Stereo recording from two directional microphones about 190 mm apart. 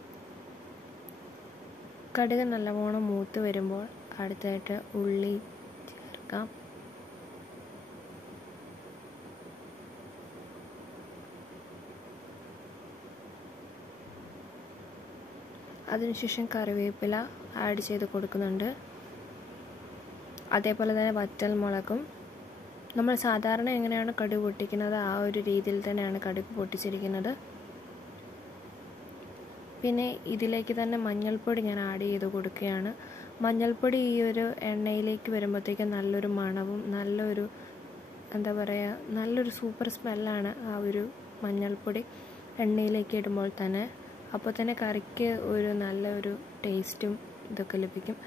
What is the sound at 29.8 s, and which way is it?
Speech, 15° left (ahead or behind).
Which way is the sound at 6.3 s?
15° left (ahead or behind).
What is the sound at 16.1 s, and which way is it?
Speech, 15° left (ahead or behind).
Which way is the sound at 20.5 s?
15° left (ahead or behind).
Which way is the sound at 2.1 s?
15° left (ahead or behind).